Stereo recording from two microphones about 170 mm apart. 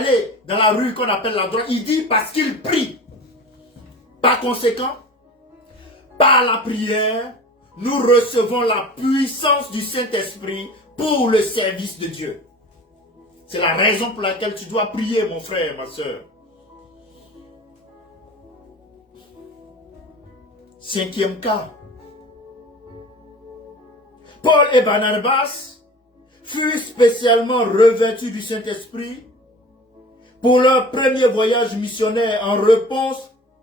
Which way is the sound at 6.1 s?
30° left (ahead or behind).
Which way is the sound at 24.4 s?
30° left (ahead or behind).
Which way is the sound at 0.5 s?
30° left (ahead or behind).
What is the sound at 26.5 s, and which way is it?
Speech, 30° left (ahead or behind).